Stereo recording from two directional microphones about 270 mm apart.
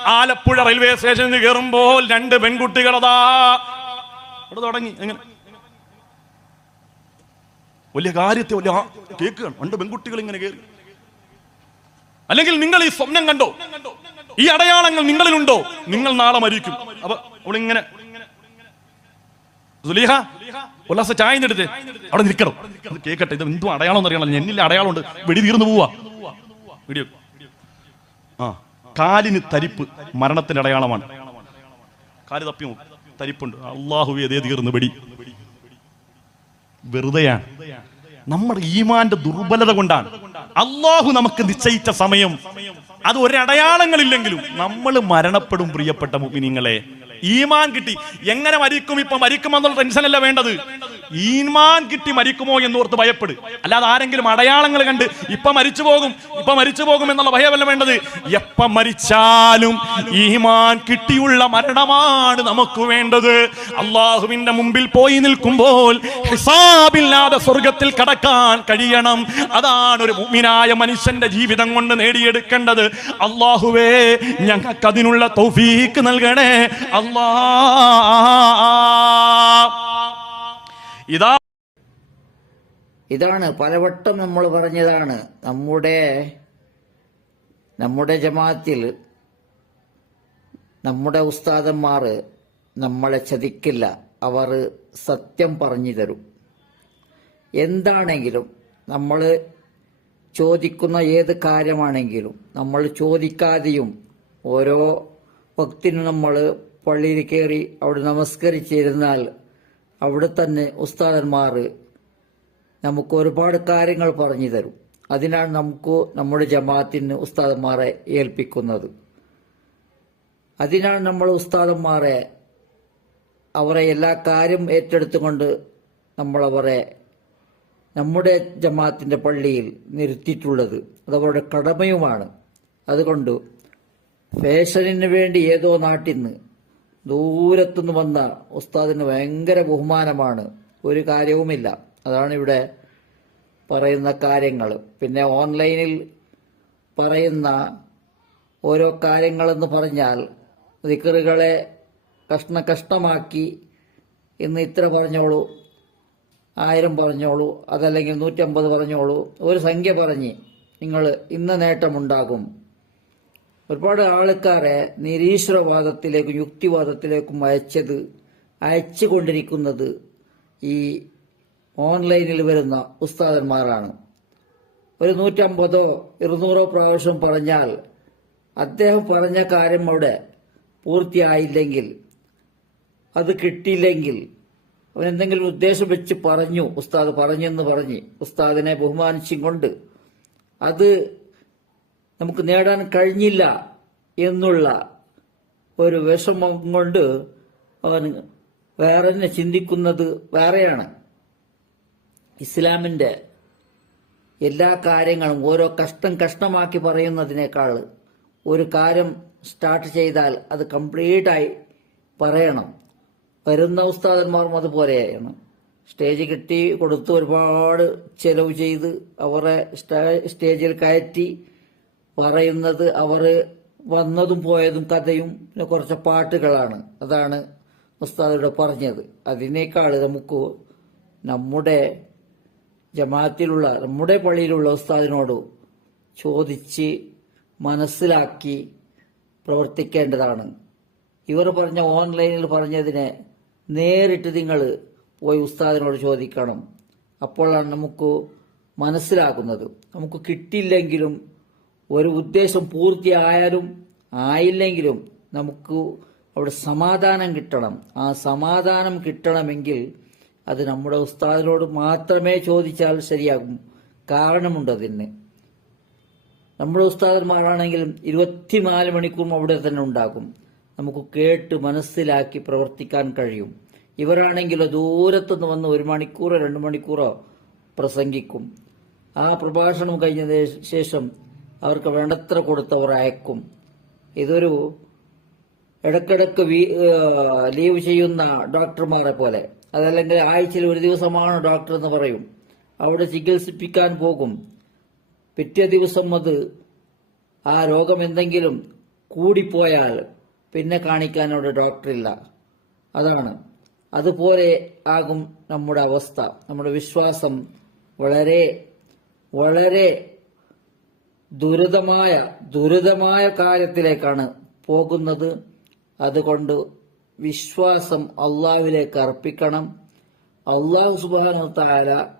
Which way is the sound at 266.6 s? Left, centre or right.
Right.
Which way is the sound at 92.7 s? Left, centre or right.
Right.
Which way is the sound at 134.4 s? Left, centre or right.
Right.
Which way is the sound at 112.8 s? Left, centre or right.
Right.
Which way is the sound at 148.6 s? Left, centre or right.
Right.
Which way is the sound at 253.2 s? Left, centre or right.
Right.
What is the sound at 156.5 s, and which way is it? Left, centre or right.
Speech, right.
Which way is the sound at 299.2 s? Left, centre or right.
Right.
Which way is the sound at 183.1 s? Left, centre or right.
Right.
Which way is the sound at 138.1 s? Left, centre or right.
Right.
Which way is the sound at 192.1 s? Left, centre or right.
Right.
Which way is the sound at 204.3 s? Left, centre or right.
Right.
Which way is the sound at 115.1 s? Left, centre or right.
Right.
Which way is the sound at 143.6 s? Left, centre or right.
Right.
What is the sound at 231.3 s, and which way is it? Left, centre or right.
Speech, right.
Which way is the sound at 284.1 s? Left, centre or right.
Right.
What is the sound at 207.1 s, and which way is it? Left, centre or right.
Speech, right.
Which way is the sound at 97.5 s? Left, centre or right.
Right.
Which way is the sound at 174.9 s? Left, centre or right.
Right.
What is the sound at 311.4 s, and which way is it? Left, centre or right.
A man's voice, right.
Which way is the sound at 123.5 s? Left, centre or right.
Right.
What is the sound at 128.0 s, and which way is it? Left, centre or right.
Speech, right.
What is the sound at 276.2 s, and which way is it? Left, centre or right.
Speech, right.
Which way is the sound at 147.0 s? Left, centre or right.
Right.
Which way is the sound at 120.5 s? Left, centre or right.
Right.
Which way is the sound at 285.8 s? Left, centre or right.
Right.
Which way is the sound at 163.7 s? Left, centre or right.
Right.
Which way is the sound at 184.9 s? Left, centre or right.
Right.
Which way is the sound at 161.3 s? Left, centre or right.
Right.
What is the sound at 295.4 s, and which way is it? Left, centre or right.
Speech, right.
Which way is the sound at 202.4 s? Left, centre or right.
Right.